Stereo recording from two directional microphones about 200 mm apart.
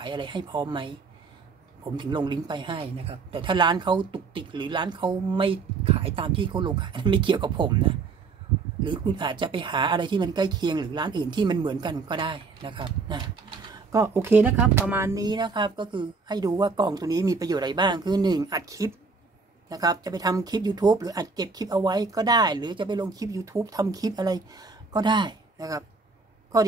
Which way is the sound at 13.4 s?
20° right (ahead or behind).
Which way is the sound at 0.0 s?
25° right (ahead or behind).